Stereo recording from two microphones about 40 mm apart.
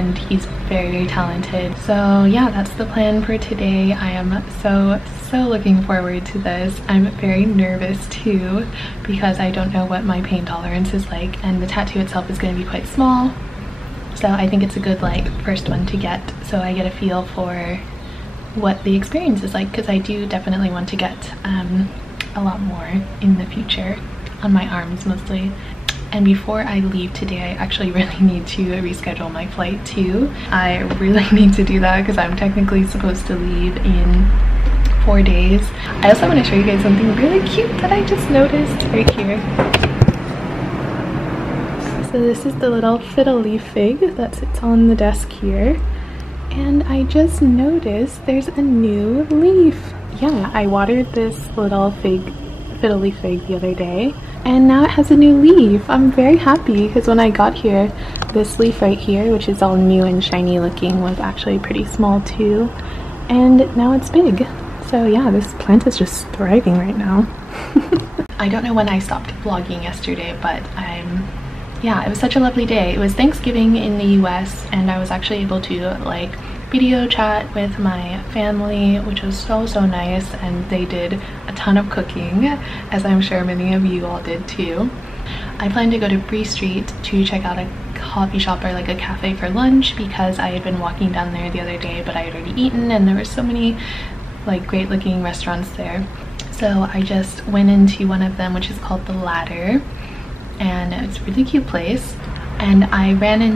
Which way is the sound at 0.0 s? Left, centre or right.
Centre.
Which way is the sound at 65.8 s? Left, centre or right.
Centre.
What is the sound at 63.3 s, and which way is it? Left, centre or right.
A woman's voice, centre.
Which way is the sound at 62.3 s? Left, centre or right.
Centre.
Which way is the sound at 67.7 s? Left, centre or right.
Centre.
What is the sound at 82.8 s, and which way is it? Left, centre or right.
A woman's voice, centre.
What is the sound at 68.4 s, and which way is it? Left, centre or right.
A woman's voice, centre.